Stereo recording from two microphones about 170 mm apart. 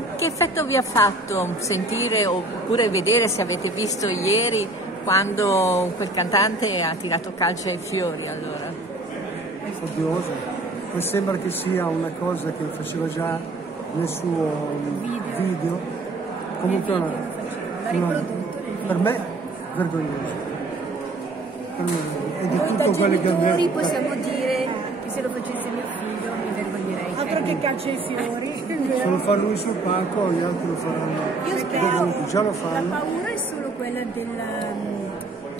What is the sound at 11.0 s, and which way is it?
A woman's voice, 15° left (ahead or behind).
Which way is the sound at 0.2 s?
15° left (ahead or behind).